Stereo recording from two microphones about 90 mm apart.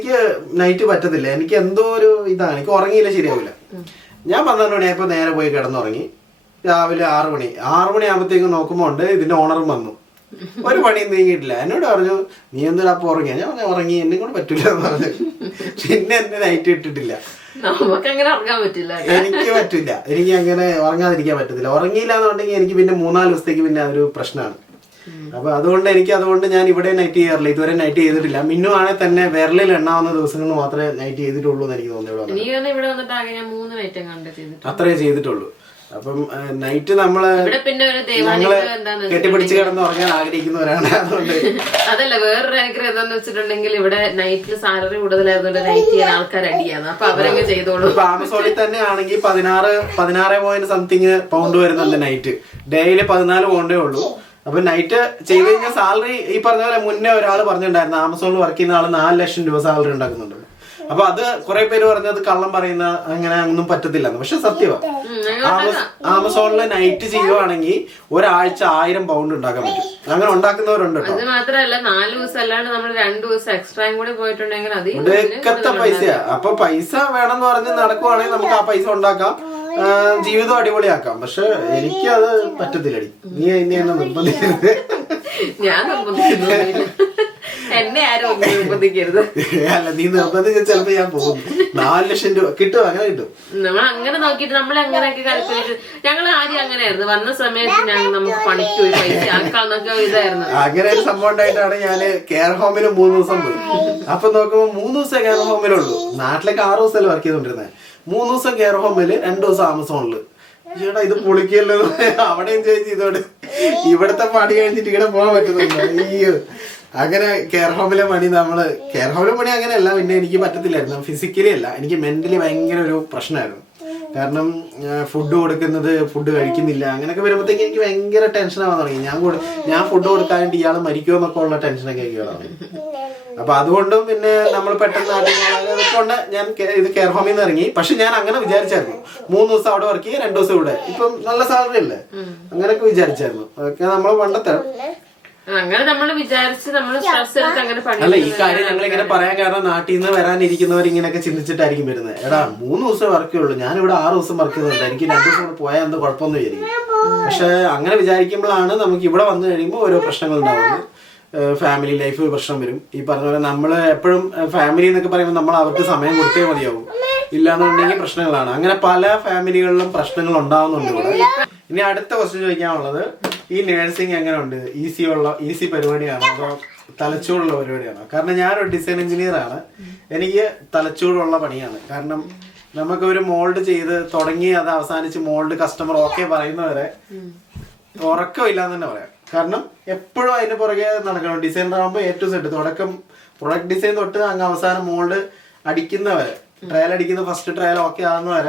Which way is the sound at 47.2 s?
10° left (ahead or behind).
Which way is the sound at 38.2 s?
Centre (ahead or behind).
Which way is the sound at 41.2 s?
15° left (ahead or behind).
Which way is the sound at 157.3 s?
Centre (ahead or behind).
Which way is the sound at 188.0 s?
Centre (ahead or behind).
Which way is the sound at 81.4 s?
10° right (ahead or behind).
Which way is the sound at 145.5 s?
15° left (ahead or behind).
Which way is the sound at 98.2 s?
10° right (ahead or behind).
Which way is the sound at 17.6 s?
15° left (ahead or behind).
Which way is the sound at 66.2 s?
Centre (ahead or behind).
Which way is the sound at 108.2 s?
Centre (ahead or behind).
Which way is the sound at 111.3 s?
Centre (ahead or behind).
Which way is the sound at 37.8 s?
15° left (ahead or behind).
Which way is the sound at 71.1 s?
15° left (ahead or behind).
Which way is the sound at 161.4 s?
Centre (ahead or behind).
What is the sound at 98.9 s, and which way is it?
Speech, centre (ahead or behind).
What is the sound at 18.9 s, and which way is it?
Speech, centre (ahead or behind).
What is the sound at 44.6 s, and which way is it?
A woman's voice, 15° left (ahead or behind).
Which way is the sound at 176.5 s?
Centre (ahead or behind).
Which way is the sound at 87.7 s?
15° left (ahead or behind).